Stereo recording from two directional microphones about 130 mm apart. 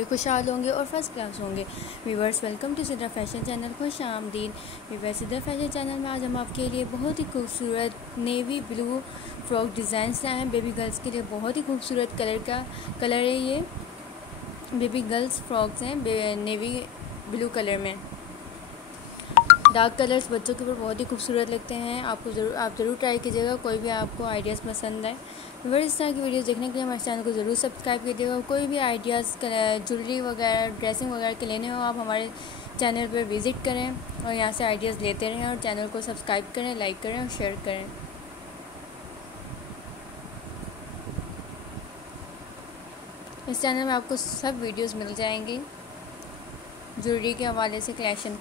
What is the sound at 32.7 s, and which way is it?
A woman's voice, 35° left (ahead or behind).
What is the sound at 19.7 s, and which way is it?
A woman's voice, 45° left (ahead or behind).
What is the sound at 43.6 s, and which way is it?
A woman's voice, 35° left (ahead or behind).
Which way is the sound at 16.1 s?
40° left (ahead or behind).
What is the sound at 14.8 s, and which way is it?
Speech, 45° left (ahead or behind).